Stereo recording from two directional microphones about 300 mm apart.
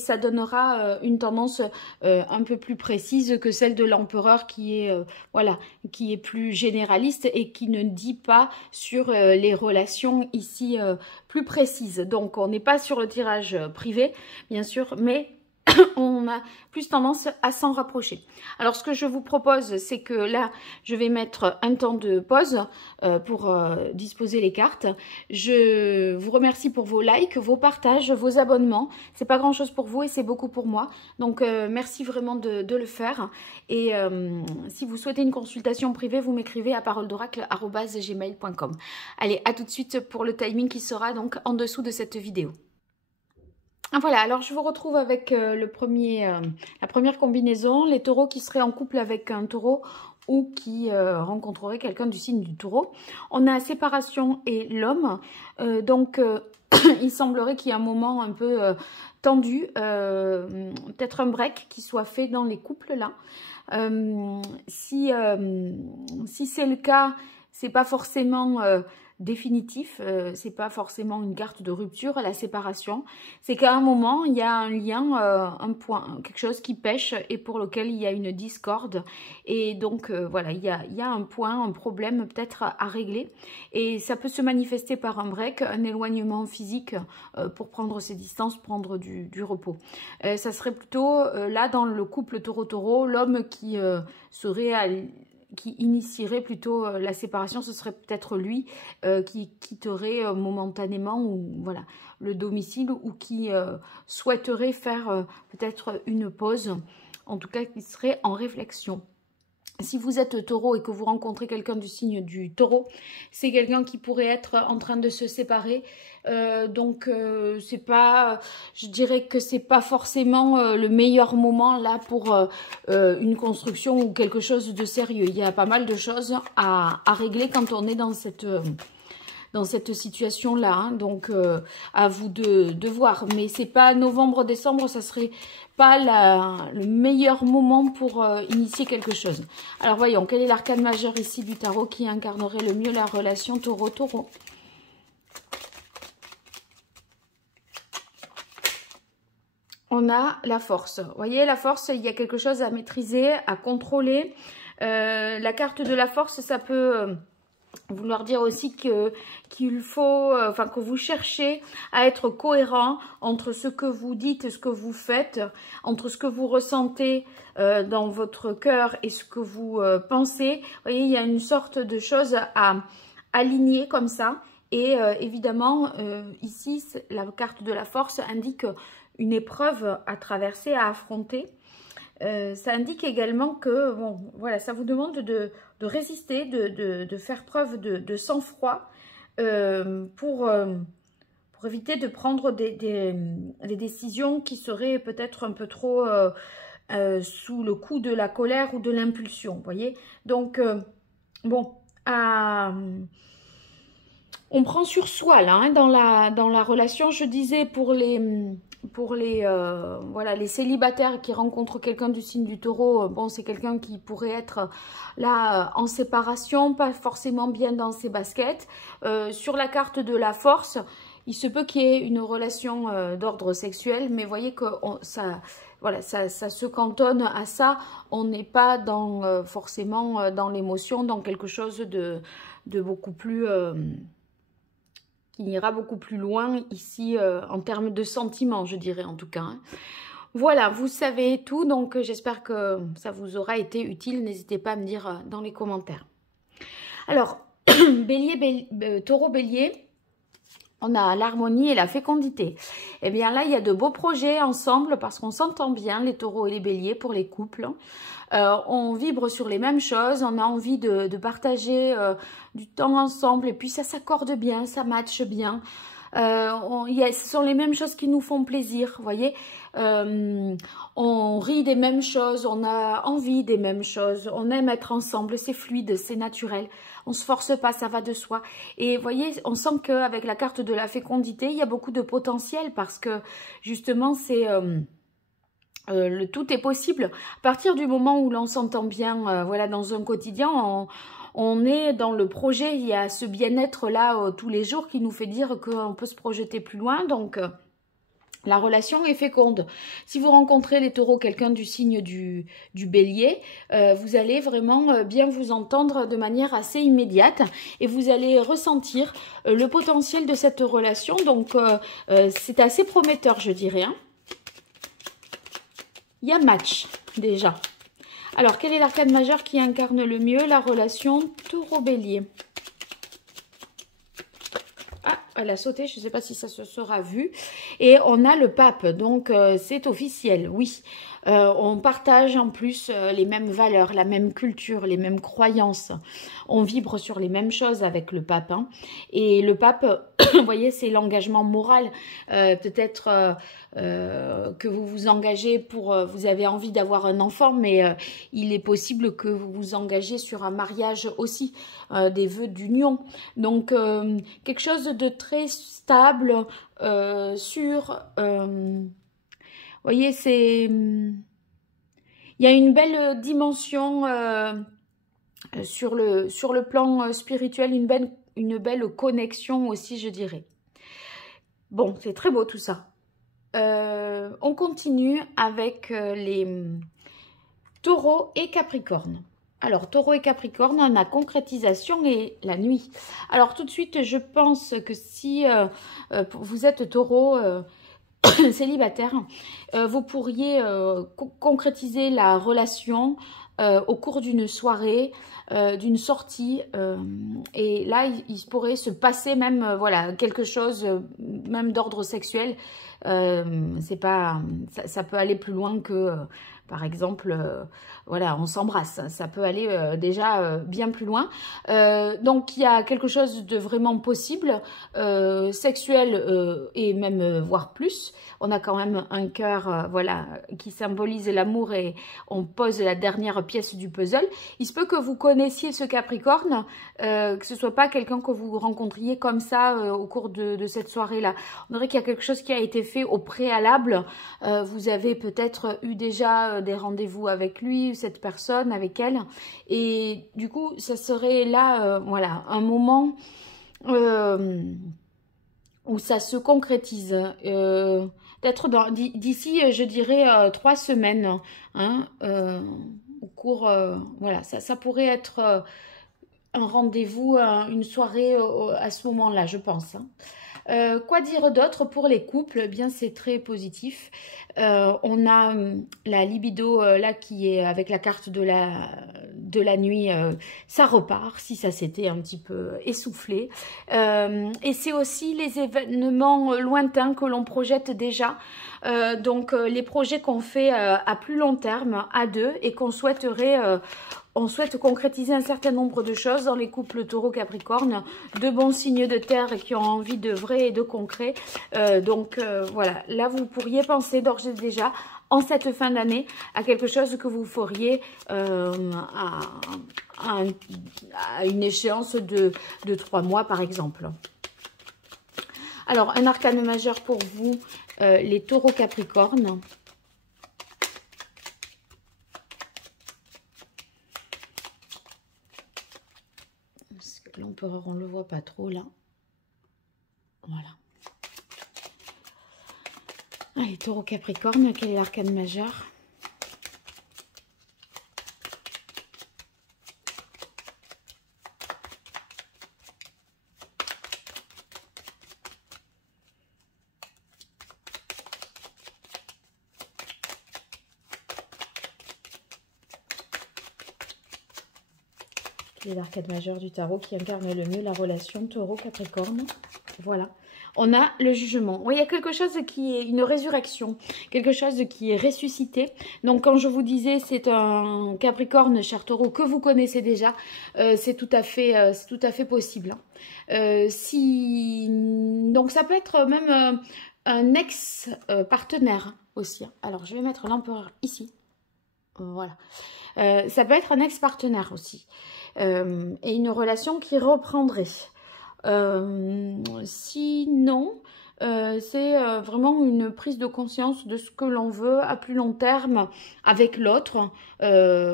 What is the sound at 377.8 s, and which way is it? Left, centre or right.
A woman's voice, centre.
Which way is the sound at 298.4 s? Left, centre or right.
Centre.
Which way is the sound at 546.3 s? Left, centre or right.
Left.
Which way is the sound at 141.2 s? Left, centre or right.
Centre.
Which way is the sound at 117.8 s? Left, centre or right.
Centre.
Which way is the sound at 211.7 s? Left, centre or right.
Centre.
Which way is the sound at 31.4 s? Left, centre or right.
Centre.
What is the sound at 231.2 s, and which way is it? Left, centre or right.
Speech, centre.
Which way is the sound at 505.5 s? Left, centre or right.
Centre.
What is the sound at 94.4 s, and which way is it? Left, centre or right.
Speech, centre.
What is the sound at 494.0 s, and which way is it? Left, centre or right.
A woman's voice, centre.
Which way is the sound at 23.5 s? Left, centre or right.
Left.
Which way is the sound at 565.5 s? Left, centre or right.
Left.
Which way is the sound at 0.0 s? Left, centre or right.
Centre.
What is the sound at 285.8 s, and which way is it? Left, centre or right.
Speech, centre.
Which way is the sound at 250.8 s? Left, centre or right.
Centre.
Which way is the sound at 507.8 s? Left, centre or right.
Left.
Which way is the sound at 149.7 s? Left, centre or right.
Centre.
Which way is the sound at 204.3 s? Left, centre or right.
Centre.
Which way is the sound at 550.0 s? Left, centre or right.
Left.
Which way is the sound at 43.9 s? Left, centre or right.
Centre.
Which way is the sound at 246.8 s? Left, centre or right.
Centre.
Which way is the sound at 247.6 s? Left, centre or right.
Centre.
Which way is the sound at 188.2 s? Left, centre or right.
Centre.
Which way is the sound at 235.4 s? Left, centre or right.
Centre.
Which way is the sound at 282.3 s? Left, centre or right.
Centre.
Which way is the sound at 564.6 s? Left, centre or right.
Left.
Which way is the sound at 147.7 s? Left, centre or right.
Centre.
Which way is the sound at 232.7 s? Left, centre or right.
Centre.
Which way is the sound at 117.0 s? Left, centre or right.
Left.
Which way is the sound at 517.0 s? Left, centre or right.
Left.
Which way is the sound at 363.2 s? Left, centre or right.
Centre.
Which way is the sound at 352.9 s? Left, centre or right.
Centre.